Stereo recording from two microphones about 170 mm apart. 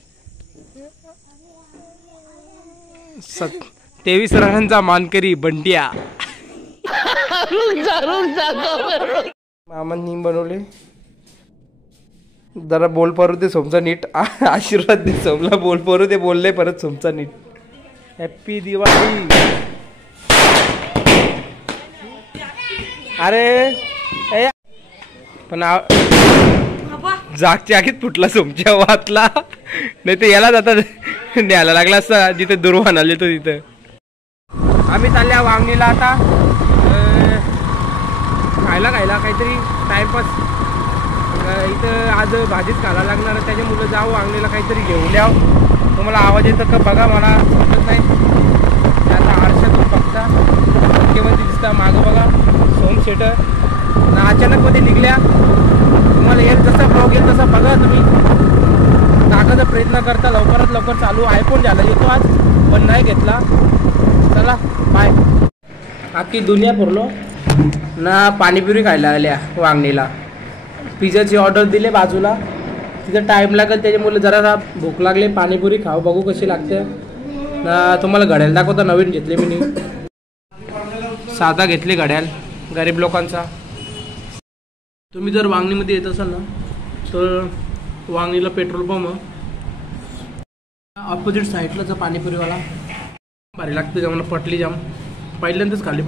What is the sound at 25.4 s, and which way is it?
Speech, centre (ahead or behind).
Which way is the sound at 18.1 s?
15° right (ahead or behind).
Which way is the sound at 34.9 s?
10° right (ahead or behind).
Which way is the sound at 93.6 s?
5° right (ahead or behind).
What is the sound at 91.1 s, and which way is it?
Speech, 15° left (ahead or behind).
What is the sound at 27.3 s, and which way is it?
A man's voice, 5° right (ahead or behind).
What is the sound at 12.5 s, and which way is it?
A man's voice, 5° left (ahead or behind).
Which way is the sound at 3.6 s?
Centre (ahead or behind).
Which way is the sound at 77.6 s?
Centre (ahead or behind).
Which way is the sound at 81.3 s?
5° right (ahead or behind).